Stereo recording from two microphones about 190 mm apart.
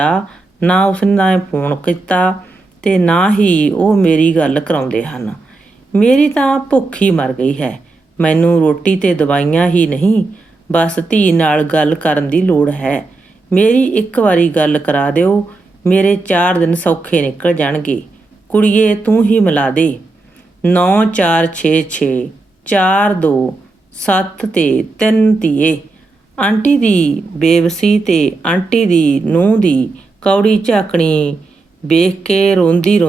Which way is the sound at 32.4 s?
5° left (ahead or behind).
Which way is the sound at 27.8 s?
35° left (ahead or behind).